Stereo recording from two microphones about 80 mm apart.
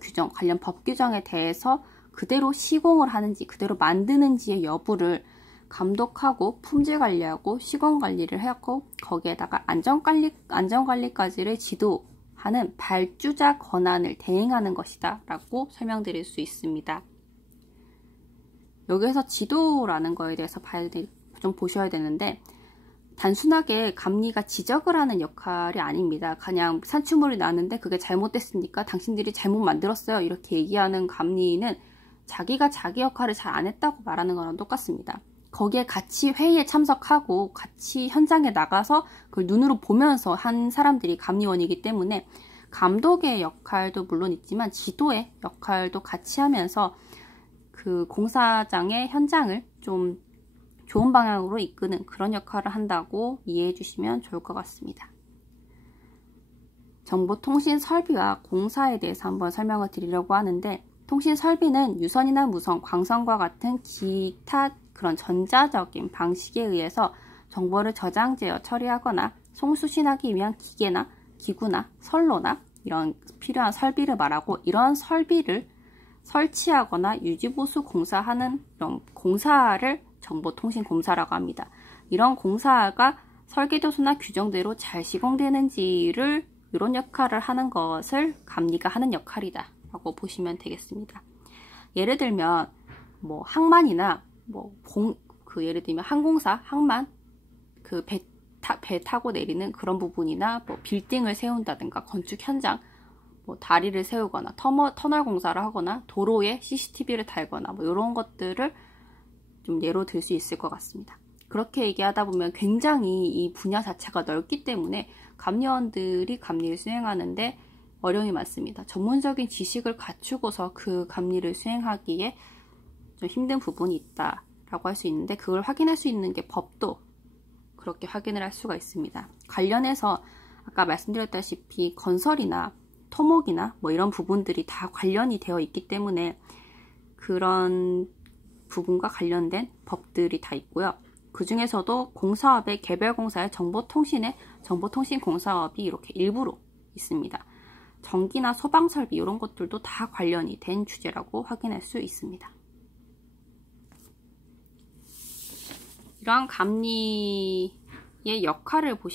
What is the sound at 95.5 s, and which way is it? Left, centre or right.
Speech, left.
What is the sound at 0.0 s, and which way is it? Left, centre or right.
A woman's voice, left.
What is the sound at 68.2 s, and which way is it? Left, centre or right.
Speech, left.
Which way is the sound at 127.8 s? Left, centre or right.
Centre.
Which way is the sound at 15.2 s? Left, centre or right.
Centre.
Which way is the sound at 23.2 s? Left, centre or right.
Left.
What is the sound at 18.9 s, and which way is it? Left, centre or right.
Speech, left.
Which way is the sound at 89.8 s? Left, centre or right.
Centre.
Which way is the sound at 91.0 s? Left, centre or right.
Centre.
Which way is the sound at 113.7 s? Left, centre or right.
Left.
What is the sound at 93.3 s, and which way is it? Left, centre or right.
Speech, left.